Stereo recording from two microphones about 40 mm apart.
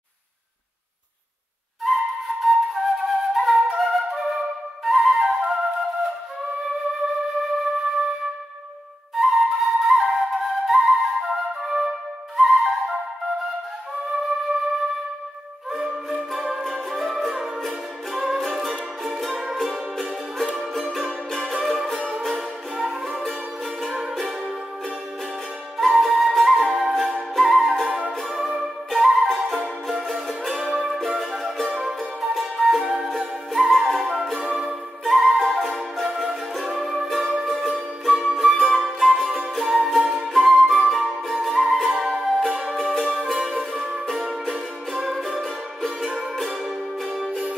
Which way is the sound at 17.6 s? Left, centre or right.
Centre.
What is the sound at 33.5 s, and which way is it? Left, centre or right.
Music, centre.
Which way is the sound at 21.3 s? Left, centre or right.
Centre.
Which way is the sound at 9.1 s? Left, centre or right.
Centre.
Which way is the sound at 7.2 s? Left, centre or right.
Centre.